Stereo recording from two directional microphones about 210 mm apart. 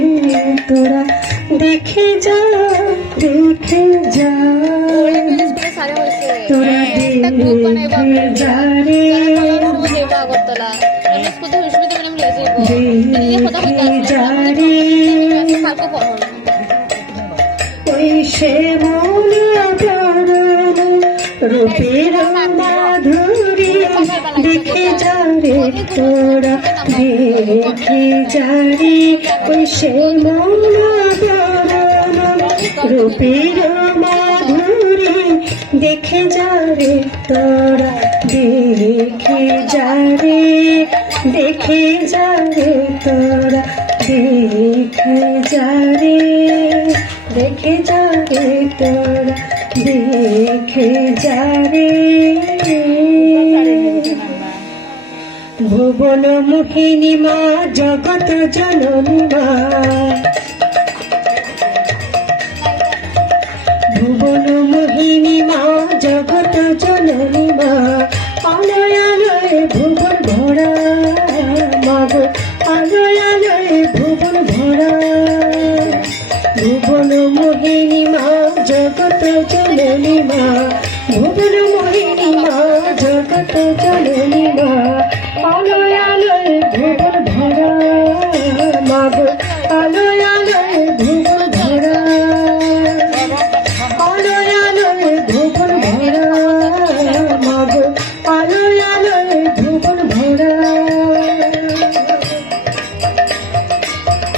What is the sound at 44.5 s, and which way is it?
Music, 50° right (ahead or behind).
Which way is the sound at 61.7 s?
50° right (ahead or behind).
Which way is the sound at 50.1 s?
50° right (ahead or behind).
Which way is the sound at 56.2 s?
55° right (ahead or behind).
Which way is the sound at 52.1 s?
50° right (ahead or behind).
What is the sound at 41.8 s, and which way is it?
Music, 50° right (ahead or behind).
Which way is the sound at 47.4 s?
55° right (ahead or behind).